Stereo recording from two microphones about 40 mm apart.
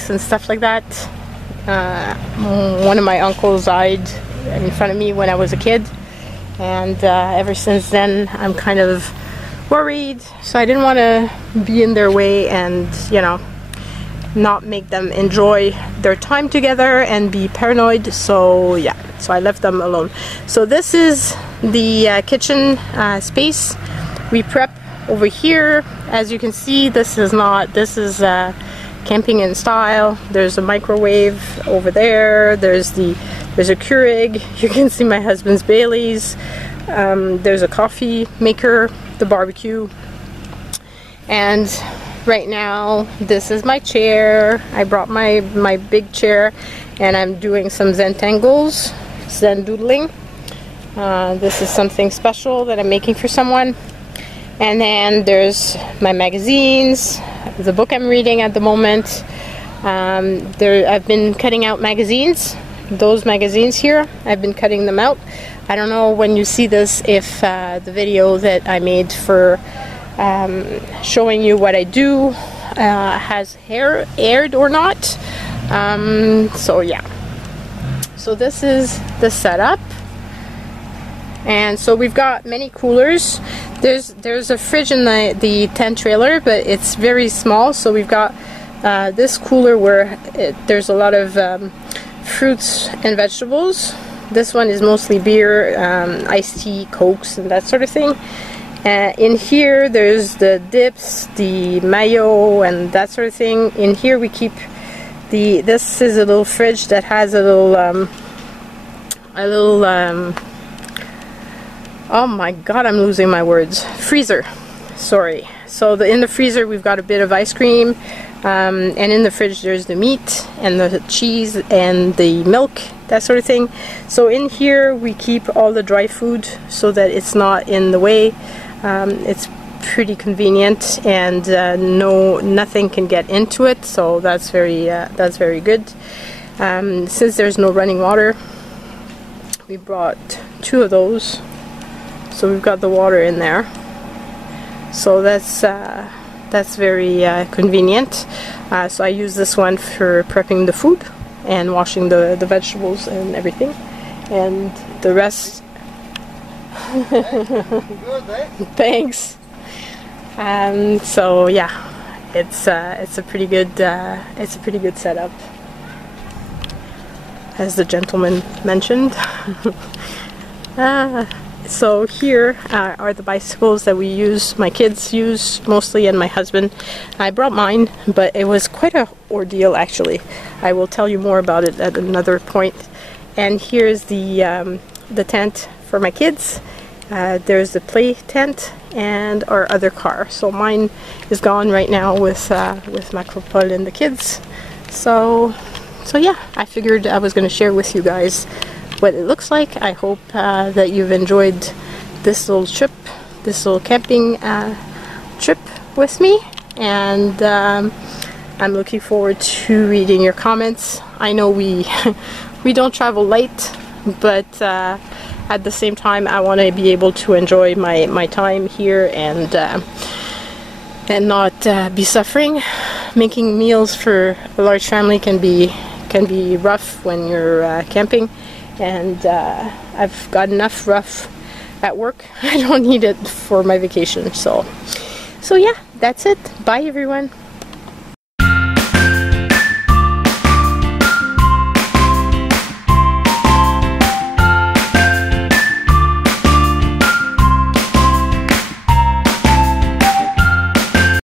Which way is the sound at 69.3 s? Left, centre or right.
Centre.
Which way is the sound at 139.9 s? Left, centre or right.
Left.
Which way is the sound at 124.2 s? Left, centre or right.
Left.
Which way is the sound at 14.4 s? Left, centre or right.
Centre.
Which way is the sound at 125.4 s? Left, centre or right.
Centre.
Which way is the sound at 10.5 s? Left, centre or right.
Centre.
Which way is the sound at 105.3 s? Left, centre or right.
Left.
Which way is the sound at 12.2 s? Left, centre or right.
Left.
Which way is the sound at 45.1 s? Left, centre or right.
Left.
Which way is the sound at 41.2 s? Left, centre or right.
Centre.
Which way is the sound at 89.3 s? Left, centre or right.
Centre.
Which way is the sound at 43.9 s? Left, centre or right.
Left.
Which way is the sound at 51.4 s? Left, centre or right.
Centre.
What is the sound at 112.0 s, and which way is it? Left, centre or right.
Speech, centre.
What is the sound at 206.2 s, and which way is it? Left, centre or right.
Speech, centre.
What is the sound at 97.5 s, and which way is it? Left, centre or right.
Speech, left.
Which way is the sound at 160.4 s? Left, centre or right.
Centre.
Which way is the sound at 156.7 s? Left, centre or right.
Centre.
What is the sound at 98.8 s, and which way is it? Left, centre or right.
Speech, left.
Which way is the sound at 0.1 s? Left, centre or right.
Centre.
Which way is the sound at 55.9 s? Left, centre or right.
Left.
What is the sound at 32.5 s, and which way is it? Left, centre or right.
Speech, centre.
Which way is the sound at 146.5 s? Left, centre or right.
Centre.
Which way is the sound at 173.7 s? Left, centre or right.
Centre.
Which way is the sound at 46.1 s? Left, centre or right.
Centre.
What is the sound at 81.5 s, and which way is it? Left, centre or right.
Speech, centre.